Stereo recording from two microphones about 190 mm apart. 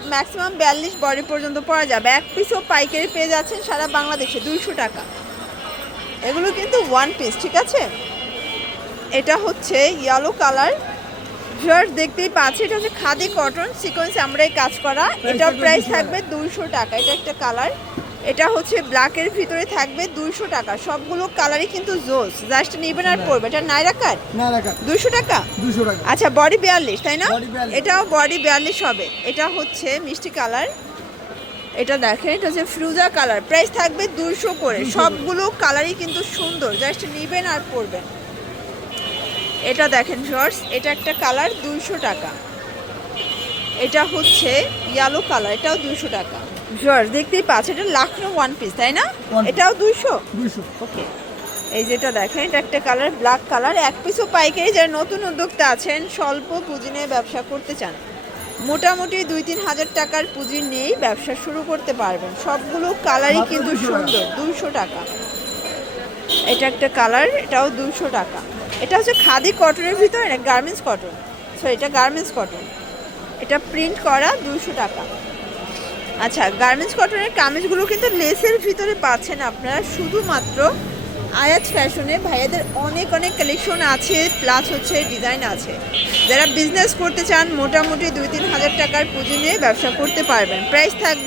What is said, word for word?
Maximum বিয়াল্লিশ body পর্যন্ত পরা যাবে। এক পিসও পাইকারি পেয়ে যাচ্ছেন সারা বাংলাদেশে দুইশো টাকা। এগুলো কিন্তু ওয়ান পিস, ঠিক আছে। এটা হচ্ছে ইয়েলো কালার, ভিউয়ার্স দেখতেই পাচ্ছি। এটা হচ্ছে খাদি কটন সিকোয়েন্স আমরাই কাজ করা। এটার প্রাইস থাকবে দুইশো টাকা। এটা একটা কালার, এটা হচ্ছে ব্ল্যাকের ভিতরে থাকবে দুইশো টাকা। সবগুলো কালারই কিন্তু জোস, জাস্ট নেবেন আর পরবে। এটা নাইরা কাট, দুইশো টাকা। আচ্ছা বডি বিয়াল্লিশ, তাই না? এটাও বডি বিয়াল্লিশ হবে। এটা হচ্ছে মিষ্টি কালার, এটা দেখেন, এটা হচ্ছে ফ্রুজা কালার। প্রাইস থাকবে দুইশো করে। সবগুলো কালারই কিন্তু সুন্দর, জাস্ট নেবেন আর পরবেন। এটা দেখেন ভিউয়ার্স, এটা একটা কালার দুইশো টাকা। এটা হচ্ছে ইয়েলো কালার, এটাও দুইশো টাকা। ভিউয়ার্স দেখতেই পাচ্ছেন, এটা লাখনো ওয়ান পিস, তাই না? এটাও দুইশো। ওকে, এই যেটা দেখেন, এটা একটা কালার ব্ল্যাক কালার। এক পিসও পাইকারি। যারা নতুন উদ্যোক্তা আছেন, স্বল্প পুঁজি নিয়ে ব্যবসা করতে চান, মোটামুটি দুই তিন হাজার টাকার পুঁজি নিয়েই ব্যবসা শুরু করতে পারবেন। সবগুলো কালারই কিন্তু সুন্দর, দুইশো টাকা। এটা একটা কালার, এটাও দুইশো টাকা। এটা হচ্ছে খাদি কটনের ভিতরে, এটা গার্মেন্টস কটন, সরি এটা গার্মেন্টস কটন। এটা প্রিন্ট করা, দুইশো টাকা। আচ্ছা, গার্মেন্টস কটনের কামিজগুলো কিন্তু লেসের ভিতরে পাচ্ছেন আপনারা শুধুমাত্র আয়াজ ফ্যাশনে। ভাইয়াদের অনেক অনেক কালেকশন আছে, প্লাস হচ্ছে ডিজাইন আছে। যারা বিজনেস করতে চান, মোটামুটি দুই তিন হাজার টাকার পুঁজি নিয়ে ব্যবসা করতে পারবেন। প্রাইস থাকবে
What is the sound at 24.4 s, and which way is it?
Speech, 25° left (ahead or behind).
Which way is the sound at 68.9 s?
5° left (ahead or behind).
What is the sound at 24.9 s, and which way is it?
A woman's voice, centre (ahead or behind).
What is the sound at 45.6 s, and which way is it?
Speech, centre (ahead or behind).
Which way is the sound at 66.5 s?
5° left (ahead or behind).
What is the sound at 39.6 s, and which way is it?
A woman's voice, centre (ahead or behind).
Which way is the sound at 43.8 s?
Centre (ahead or behind).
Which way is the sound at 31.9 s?
10° right (ahead or behind).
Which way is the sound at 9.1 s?
Centre (ahead or behind).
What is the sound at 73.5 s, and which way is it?
A woman's voice, 10° left (ahead or behind).